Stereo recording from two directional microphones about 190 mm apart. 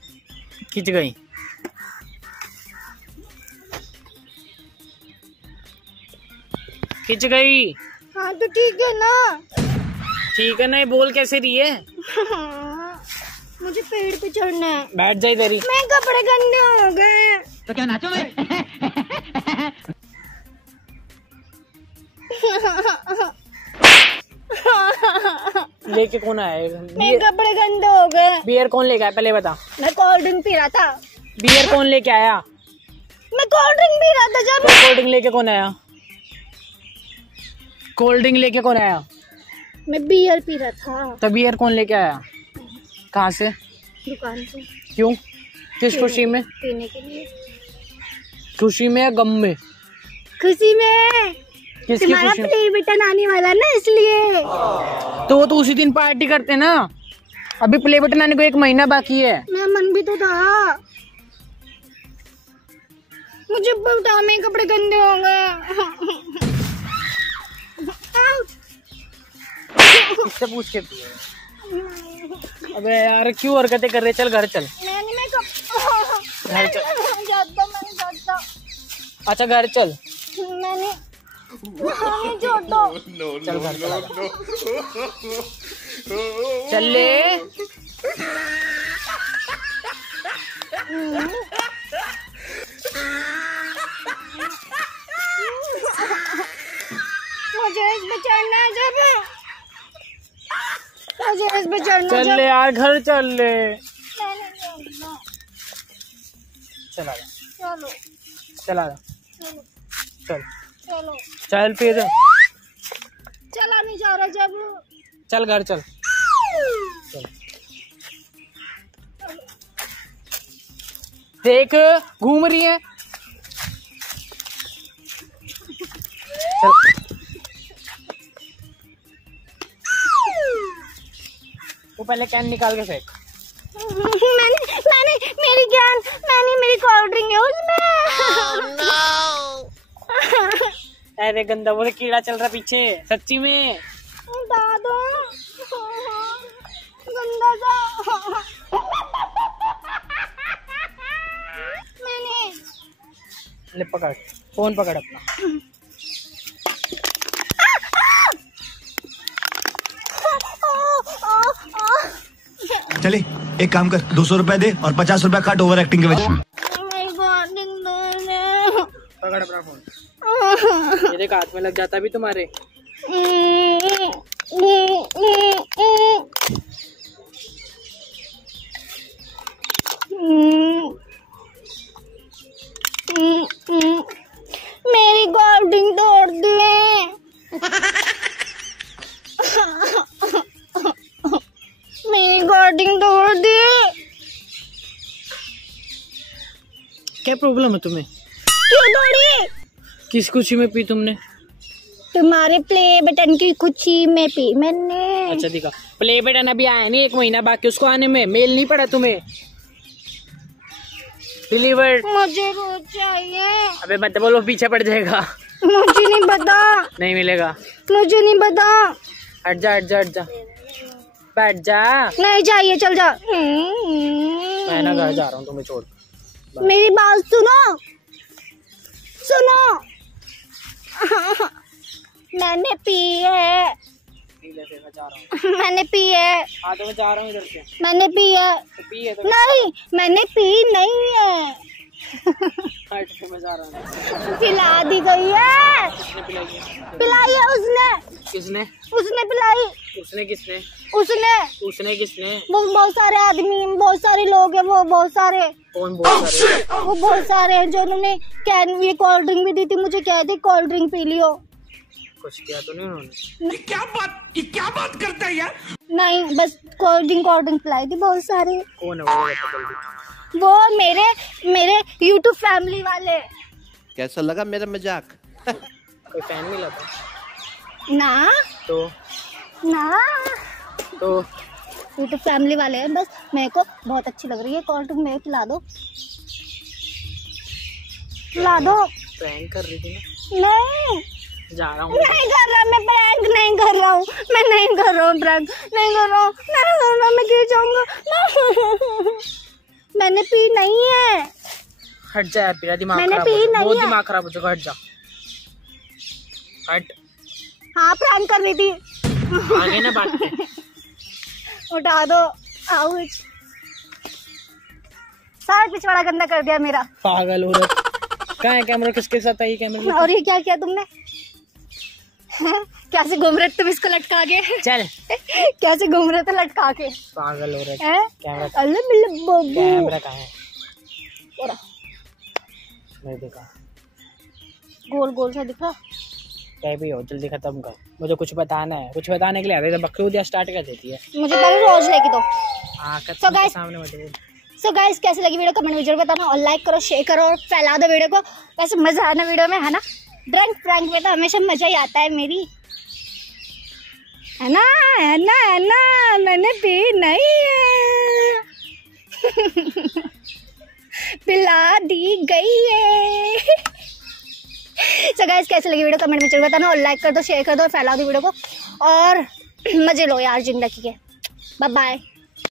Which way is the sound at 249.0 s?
Centre (ahead or behind).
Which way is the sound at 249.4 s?
15° right (ahead or behind).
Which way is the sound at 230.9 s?
15° left (ahead or behind).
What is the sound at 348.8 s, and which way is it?
Speech, 10° right (ahead or behind).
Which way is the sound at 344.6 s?
35° right (ahead or behind).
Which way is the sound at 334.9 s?
15° right (ahead or behind).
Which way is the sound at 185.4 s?
35° right (ahead or behind).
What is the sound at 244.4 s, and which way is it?
A child's voice, 30° right (ahead or behind).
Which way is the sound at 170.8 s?
50° right (ahead or behind).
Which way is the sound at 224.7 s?
20° right (ahead or behind).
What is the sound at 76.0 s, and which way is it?
Speech, 40° left (ahead or behind).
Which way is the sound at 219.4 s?
10° right (ahead or behind).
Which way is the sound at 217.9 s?
15° left (ahead or behind).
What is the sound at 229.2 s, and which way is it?
Speech, 50° right (ahead or behind).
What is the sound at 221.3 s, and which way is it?
Speech, 15° right (ahead or behind).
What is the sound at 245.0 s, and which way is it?
Speech, 15° right (ahead or behind).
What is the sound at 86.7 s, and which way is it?
Speech, 25° right (ahead or behind).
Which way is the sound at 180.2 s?
35° right (ahead or behind).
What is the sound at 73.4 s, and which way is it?
Speech, 5° left (ahead or behind).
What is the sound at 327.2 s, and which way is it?
Speech, 25° right (ahead or behind).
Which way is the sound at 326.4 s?
10° left (ahead or behind).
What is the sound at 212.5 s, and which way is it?
A child's voice, 25° left (ahead or behind).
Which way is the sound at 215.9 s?
10° left (ahead or behind).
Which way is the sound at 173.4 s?
50° right (ahead or behind).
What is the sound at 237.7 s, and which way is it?
A woman's voice, 20° right (ahead or behind).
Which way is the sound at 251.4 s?
20° right (ahead or behind).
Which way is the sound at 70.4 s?
5° left (ahead or behind).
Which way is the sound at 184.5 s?
50° right (ahead or behind).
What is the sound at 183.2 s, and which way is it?
Speech, 45° right (ahead or behind).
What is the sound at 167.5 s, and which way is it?
Child singing, 35° left (ahead or behind).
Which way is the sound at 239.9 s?
40° right (ahead or behind).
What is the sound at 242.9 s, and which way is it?
A child's voice, 40° right (ahead or behind).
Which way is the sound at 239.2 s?
15° right (ahead or behind).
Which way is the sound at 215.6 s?
5° left (ahead or behind).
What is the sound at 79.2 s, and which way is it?
Speech, 30° left (ahead or behind).